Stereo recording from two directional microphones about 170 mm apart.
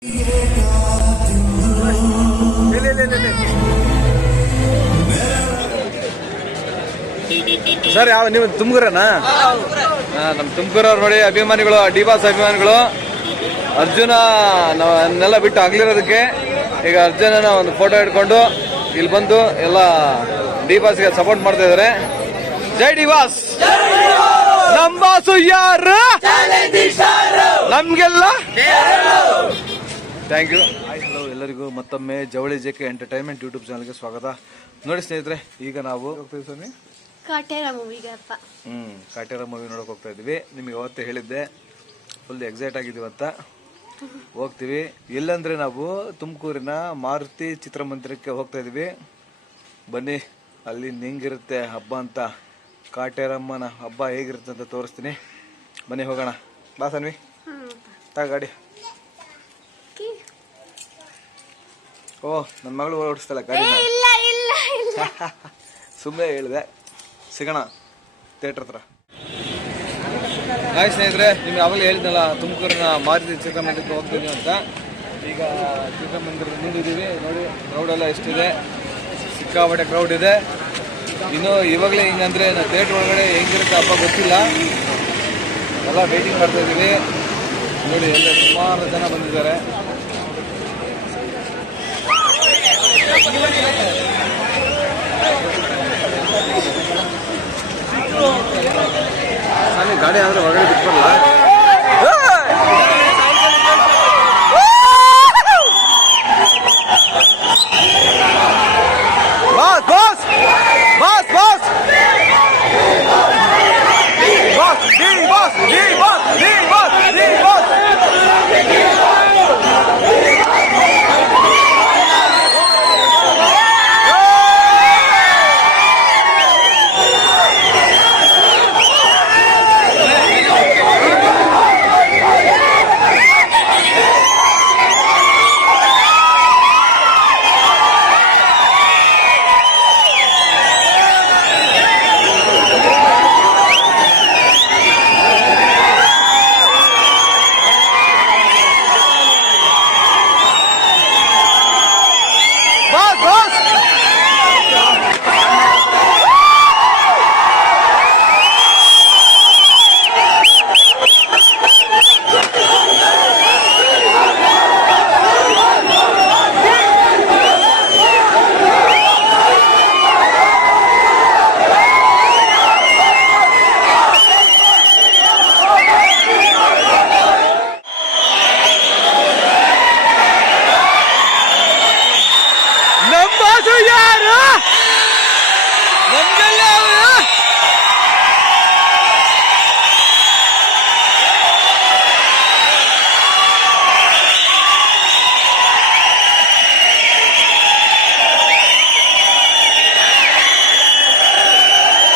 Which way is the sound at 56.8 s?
Centre (ahead or behind).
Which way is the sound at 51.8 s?
10° left (ahead or behind).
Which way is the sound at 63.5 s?
15° right (ahead or behind).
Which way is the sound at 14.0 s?
5° right (ahead or behind).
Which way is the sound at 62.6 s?
15° left (ahead or behind).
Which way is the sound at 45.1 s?
Centre (ahead or behind).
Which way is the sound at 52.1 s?
Centre (ahead or behind).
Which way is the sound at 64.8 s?
Centre (ahead or behind).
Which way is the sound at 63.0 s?
Centre (ahead or behind).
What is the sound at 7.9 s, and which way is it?
Speech, 15° right (ahead or behind).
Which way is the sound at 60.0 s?
15° right (ahead or behind).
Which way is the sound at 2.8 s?
20° right (ahead or behind).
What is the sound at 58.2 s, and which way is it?
Speech, centre (ahead or behind).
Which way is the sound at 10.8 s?
5° right (ahead or behind).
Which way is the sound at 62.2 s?
5° left (ahead or behind).